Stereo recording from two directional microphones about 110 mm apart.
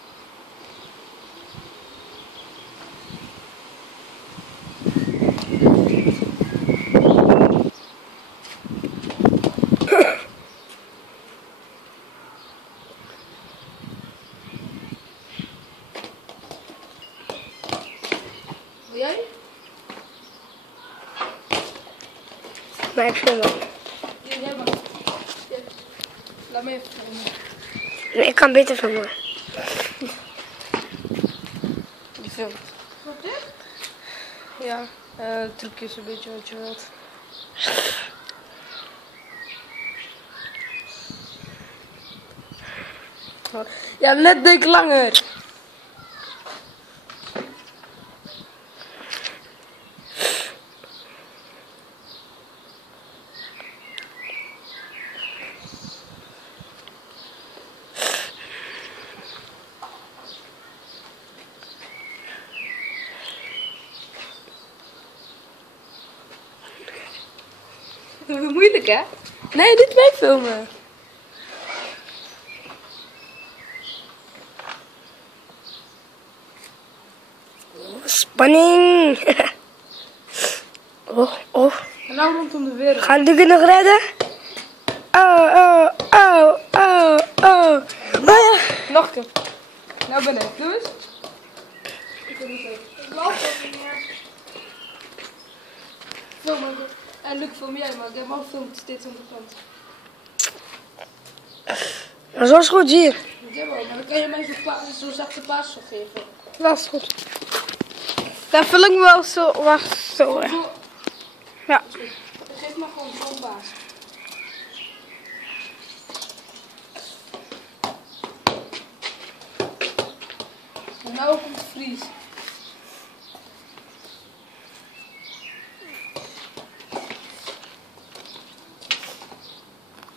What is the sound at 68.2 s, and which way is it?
A woman's voice, 15° left (ahead or behind).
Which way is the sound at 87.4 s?
5° right (ahead or behind).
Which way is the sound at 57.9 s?
5° left (ahead or behind).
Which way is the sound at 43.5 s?
30° left (ahead or behind).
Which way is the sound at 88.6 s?
5° left (ahead or behind).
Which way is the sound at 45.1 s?
5° left (ahead or behind).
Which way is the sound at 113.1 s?
5° right (ahead or behind).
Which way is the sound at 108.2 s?
Centre (ahead or behind).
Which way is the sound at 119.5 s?
15° right (ahead or behind).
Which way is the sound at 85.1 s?
5° right (ahead or behind).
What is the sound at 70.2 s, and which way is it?
Speech, 25° left (ahead or behind).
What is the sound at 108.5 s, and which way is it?
Speech, 5° left (ahead or behind).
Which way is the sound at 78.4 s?
10° right (ahead or behind).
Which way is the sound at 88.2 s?
30° left (ahead or behind).